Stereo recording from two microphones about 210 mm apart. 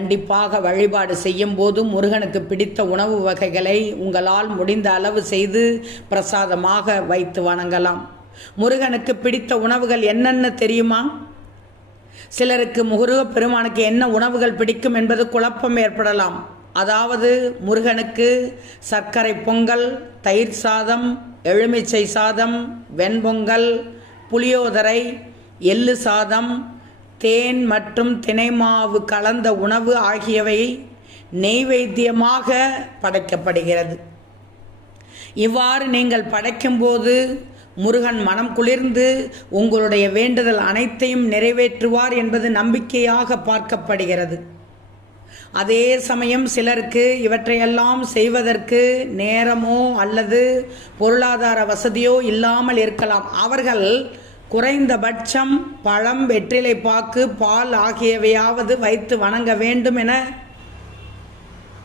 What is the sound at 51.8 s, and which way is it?
Speech, 35° right (ahead or behind).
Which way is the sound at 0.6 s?
30° right (ahead or behind).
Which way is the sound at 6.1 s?
30° right (ahead or behind).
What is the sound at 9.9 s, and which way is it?
Speech, 30° right (ahead or behind).